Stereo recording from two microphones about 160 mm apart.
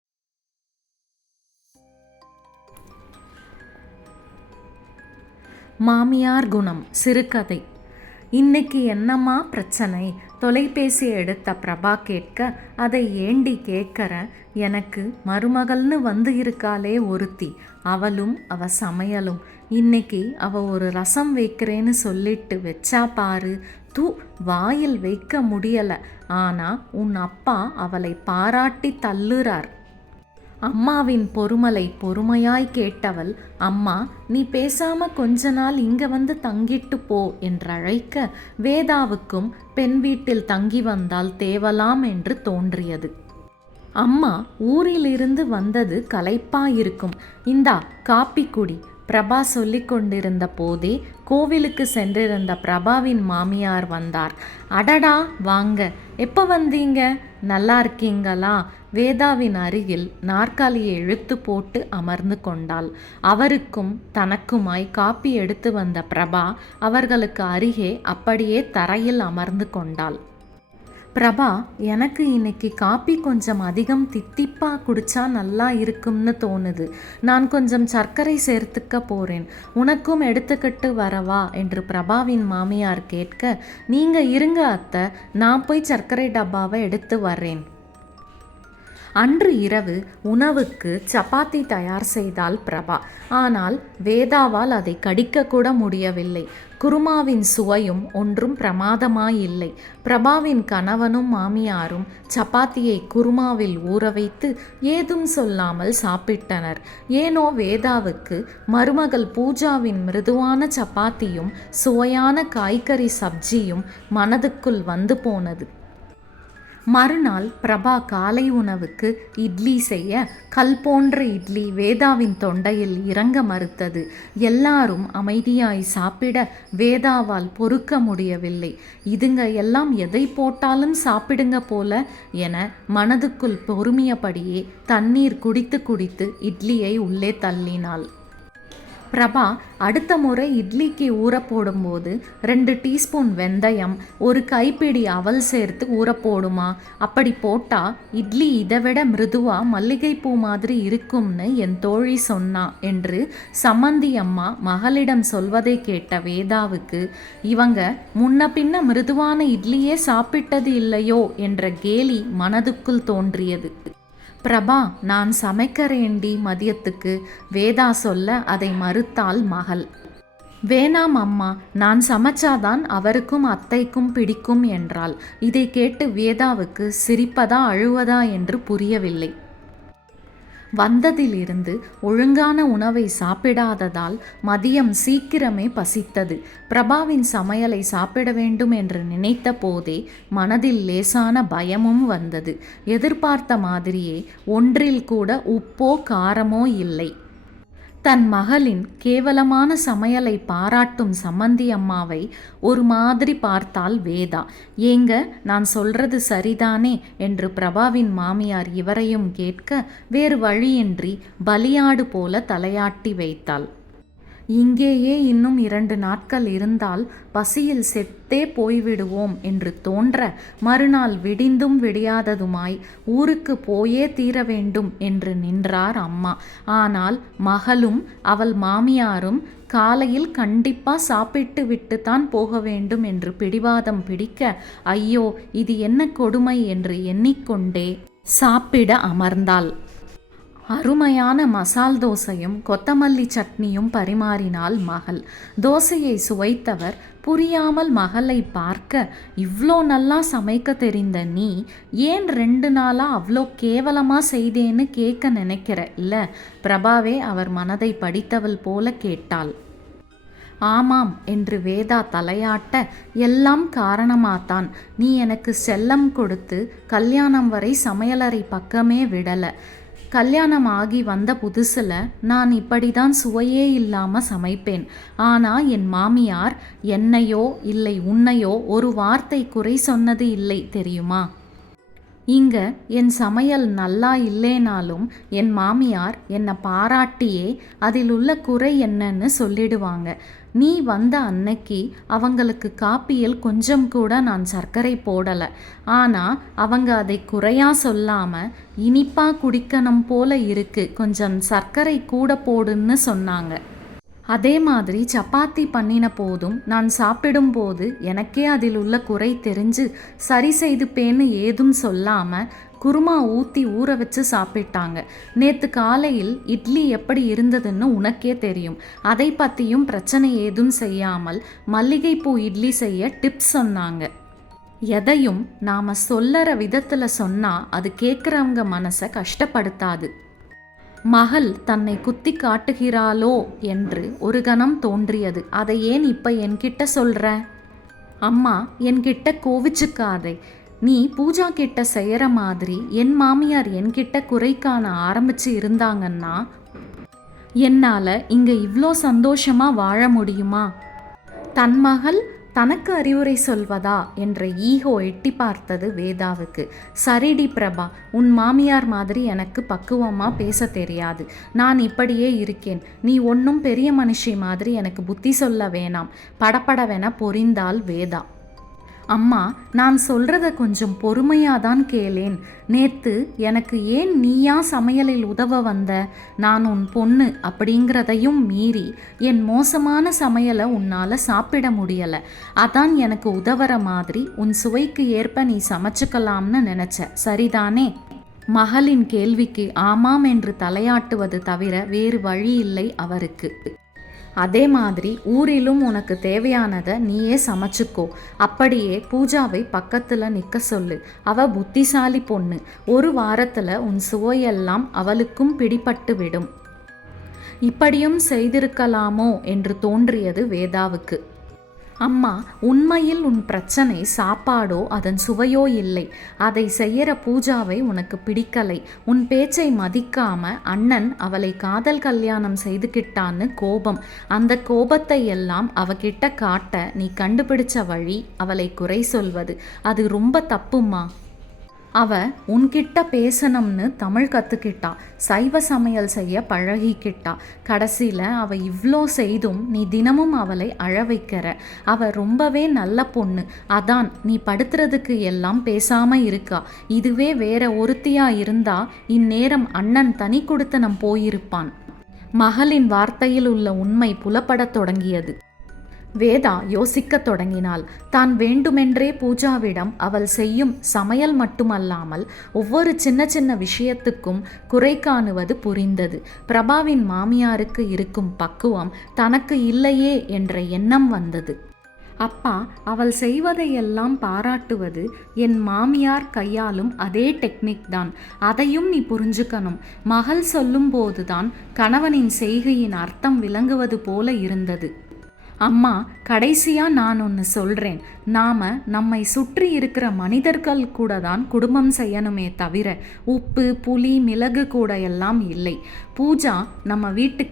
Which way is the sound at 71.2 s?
20° left (ahead or behind).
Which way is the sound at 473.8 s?
15° left (ahead or behind).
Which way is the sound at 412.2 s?
20° left (ahead or behind).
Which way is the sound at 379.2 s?
20° left (ahead or behind).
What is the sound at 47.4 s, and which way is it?
Speech, 15° left (ahead or behind).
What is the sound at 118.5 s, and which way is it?
Speech, 20° left (ahead or behind).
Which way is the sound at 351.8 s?
20° left (ahead or behind).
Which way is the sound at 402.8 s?
15° left (ahead or behind).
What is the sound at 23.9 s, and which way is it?
A woman's voice, 20° left (ahead or behind).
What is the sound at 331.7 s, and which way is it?
A woman's voice, 25° left (ahead or behind).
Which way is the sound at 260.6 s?
25° left (ahead or behind).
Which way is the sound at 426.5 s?
25° left (ahead or behind).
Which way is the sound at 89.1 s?
20° left (ahead or behind).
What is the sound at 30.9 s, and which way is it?
A woman's voice, 15° left (ahead or behind).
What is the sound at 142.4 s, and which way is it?
A woman's voice, 20° left (ahead or behind).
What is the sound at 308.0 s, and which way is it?
A woman's voice, 20° left (ahead or behind).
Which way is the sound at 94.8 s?
25° left (ahead or behind).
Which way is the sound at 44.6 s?
15° left (ahead or behind).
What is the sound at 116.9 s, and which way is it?
A woman's voice, 20° left (ahead or behind).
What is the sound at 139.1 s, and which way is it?
Speech, 20° left (ahead or behind).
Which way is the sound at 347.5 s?
25° left (ahead or behind).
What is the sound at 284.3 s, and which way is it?
A woman's voice, 25° left (ahead or behind).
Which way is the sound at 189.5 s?
20° left (ahead or behind).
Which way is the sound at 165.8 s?
20° left (ahead or behind).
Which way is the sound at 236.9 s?
25° left (ahead or behind).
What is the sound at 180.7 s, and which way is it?
A woman's voice, 20° left (ahead or behind).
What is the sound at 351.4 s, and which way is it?
Music, 20° left (ahead or behind).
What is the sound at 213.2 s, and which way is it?
A woman's voice, 30° left (ahead or behind).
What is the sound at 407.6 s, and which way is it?
A woman's voice, 25° left (ahead or behind).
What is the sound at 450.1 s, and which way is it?
A woman's voice, 25° left (ahead or behind).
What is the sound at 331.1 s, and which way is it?
A woman's voice, 30° left (ahead or behind).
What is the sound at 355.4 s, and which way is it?
A woman's voice, 20° left (ahead or behind).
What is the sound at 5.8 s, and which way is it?
A woman's voice, 20° left (ahead or behind).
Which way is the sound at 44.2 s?
25° left (ahead or behind).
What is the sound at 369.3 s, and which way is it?
A woman's voice, 20° left (ahead or behind).